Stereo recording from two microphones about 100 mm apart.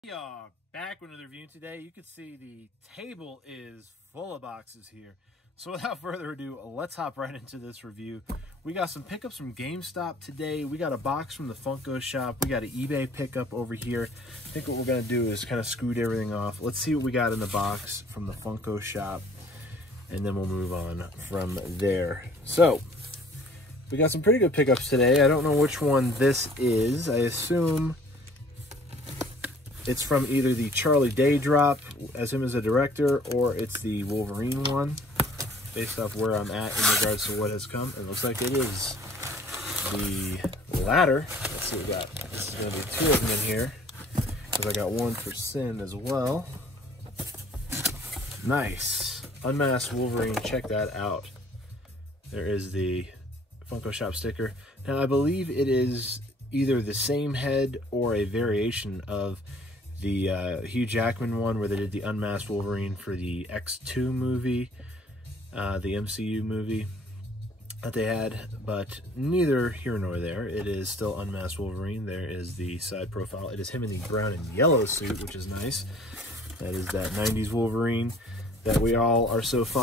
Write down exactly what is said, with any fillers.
We are back with another review today. You can see the table is full of boxes here. So without further ado, let's hop right into this review. We got some pickups from GameStop today. We got a box from the Funko Shop. We got an eBay pickup over here. I think what we're going to do is kind of scoot everything off. Let's see what we got in the box from the Funko Shop, and then we'll move on from there. So we got some pretty good pickups today. I don't know which one this is. I assume it's from either the Charlie Day drop as him as a director, or it's the Wolverine one, based off where I'm at in regards to what has come. It looks like it is the latter. Let's see what we got. This is going to be two of them in here, because I got one for Sin as well. Nice. Unmasked Wolverine. Check that out. There is the Funko Shop sticker. Now, I believe it is either the same head or a variation of the uh, Hugh Jackman one, where they did the Unmasked Wolverine for the X two movie, uh, the M C U movie that they had, but neither here nor there. It is still Unmasked Wolverine. There is the side profile. It is him in the brown and yellow suit, which is nice. That is that nineties Wolverine that we all are so fond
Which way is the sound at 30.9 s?
15° right (ahead or behind).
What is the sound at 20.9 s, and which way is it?
Speech, 15° right (ahead or behind).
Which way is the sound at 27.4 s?
25° right (ahead or behind).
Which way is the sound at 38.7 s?
35° right (ahead or behind).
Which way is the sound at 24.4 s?
5° left (ahead or behind).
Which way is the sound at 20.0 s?
10° right (ahead or behind).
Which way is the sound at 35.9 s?
5° left (ahead or behind).